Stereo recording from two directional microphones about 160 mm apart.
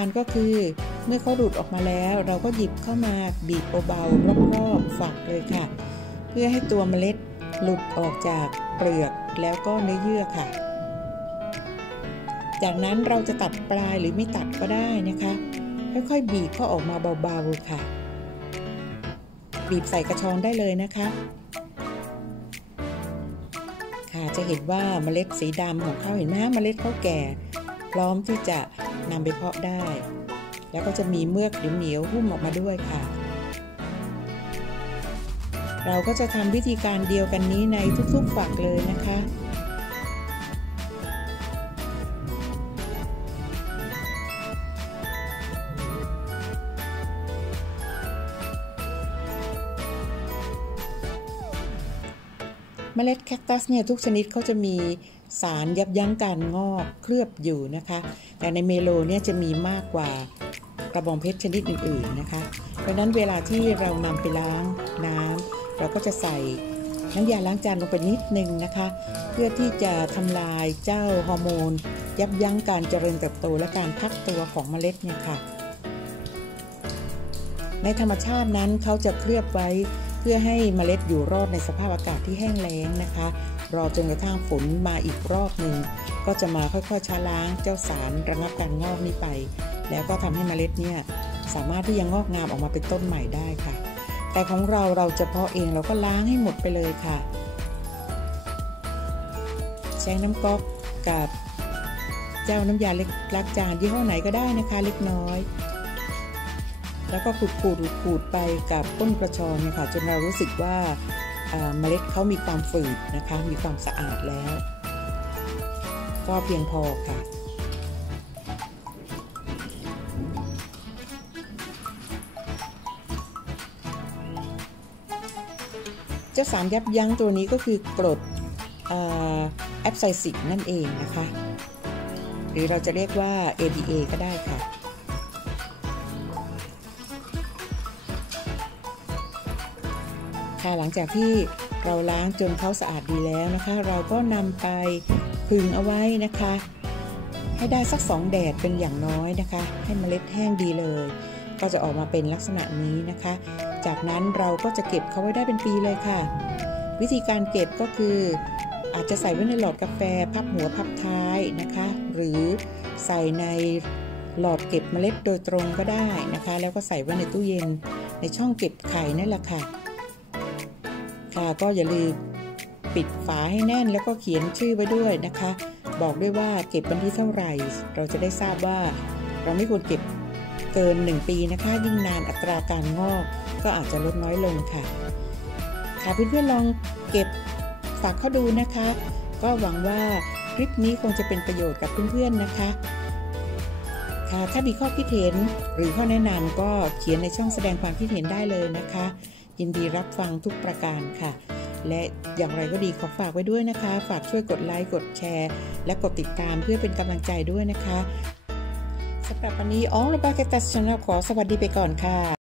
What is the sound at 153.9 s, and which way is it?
Speech, 35° left (ahead or behind).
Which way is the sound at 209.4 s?
35° left (ahead or behind).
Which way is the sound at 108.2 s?
40° left (ahead or behind).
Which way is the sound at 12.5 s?
40° left (ahead or behind).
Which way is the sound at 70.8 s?
35° left (ahead or behind).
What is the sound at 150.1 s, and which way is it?
Speech, 35° left (ahead or behind).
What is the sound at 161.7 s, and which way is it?
Music, 40° left (ahead or behind).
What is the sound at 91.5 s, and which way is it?
Speech, 35° left (ahead or behind).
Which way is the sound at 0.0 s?
40° left (ahead or behind).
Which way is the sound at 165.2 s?
35° left (ahead or behind).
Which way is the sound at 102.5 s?
35° left (ahead or behind).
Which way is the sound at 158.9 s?
35° left (ahead or behind).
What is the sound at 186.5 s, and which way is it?
Speech, 40° left (ahead or behind).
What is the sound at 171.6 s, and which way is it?
Speech, 40° left (ahead or behind).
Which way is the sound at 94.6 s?
35° left (ahead or behind).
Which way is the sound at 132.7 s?
40° left (ahead or behind).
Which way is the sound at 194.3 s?
40° left (ahead or behind).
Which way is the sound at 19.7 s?
40° left (ahead or behind).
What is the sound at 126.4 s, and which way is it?
Speech, 35° left (ahead or behind).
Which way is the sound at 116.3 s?
40° left (ahead or behind).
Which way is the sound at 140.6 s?
40° left (ahead or behind).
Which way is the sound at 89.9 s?
40° left (ahead or behind).